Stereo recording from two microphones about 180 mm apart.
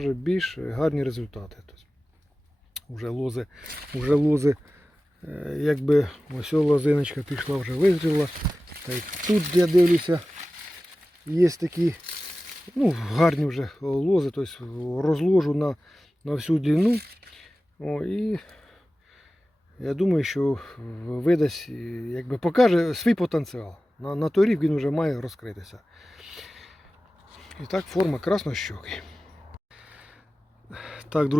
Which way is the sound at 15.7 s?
Centre (ahead or behind).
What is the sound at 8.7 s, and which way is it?
Speech, 50° right (ahead or behind).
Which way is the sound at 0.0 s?
Centre (ahead or behind).